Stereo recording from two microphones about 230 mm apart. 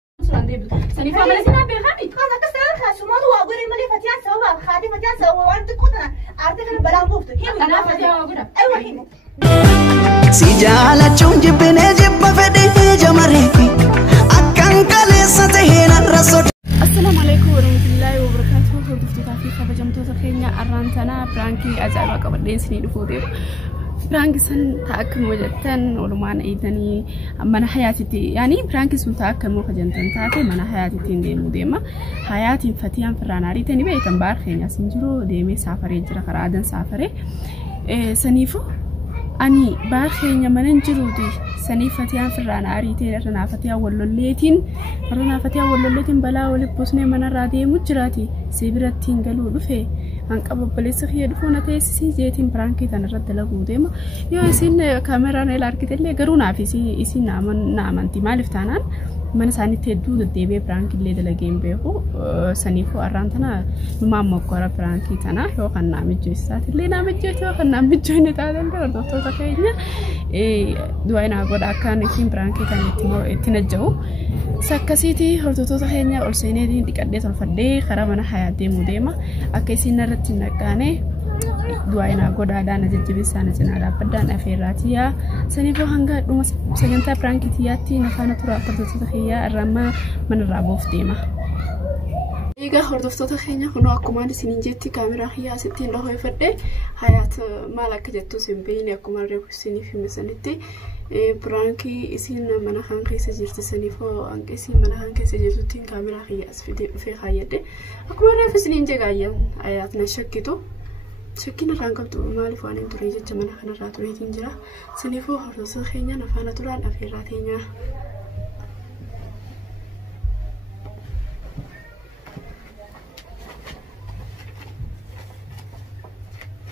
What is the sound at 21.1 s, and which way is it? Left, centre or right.
A child's voice, centre.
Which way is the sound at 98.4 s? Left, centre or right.
Left.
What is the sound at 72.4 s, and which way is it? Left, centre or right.
A woman's voice, centre.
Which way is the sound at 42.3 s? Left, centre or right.
Centre.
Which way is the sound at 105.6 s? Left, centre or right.
Left.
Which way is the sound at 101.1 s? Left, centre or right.
Left.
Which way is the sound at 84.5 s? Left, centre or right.
Centre.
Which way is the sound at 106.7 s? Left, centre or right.
Left.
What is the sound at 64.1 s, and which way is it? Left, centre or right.
A woman's voice, centre.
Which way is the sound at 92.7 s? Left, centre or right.
Left.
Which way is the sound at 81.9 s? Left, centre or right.
Centre.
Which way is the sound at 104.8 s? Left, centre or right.
Left.